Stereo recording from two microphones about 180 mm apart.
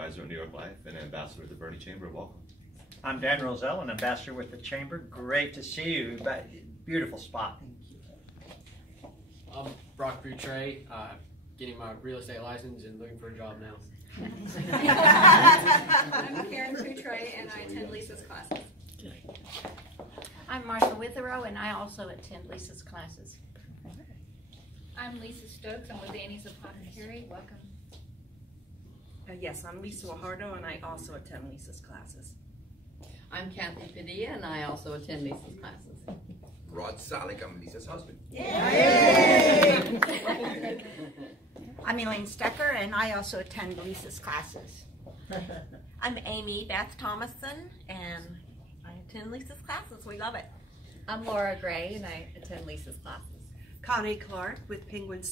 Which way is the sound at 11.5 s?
Centre (ahead or behind).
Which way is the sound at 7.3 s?
5° left (ahead or behind).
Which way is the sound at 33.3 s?
10° left (ahead or behind).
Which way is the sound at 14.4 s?
35° left (ahead or behind).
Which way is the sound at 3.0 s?
5° left (ahead or behind).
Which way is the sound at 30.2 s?
10° left (ahead or behind).